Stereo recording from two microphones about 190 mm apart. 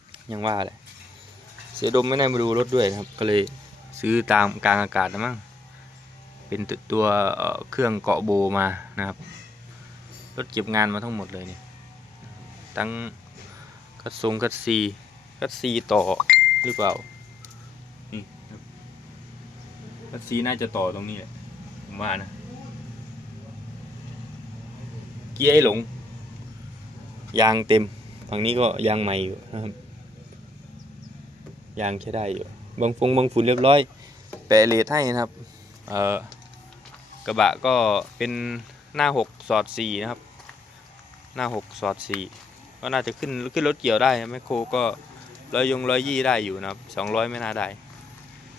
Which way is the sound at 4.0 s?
10° right (ahead or behind).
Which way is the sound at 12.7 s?
10° right (ahead or behind).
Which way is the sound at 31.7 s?
40° right (ahead or behind).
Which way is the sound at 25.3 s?
15° right (ahead or behind).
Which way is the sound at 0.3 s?
20° right (ahead or behind).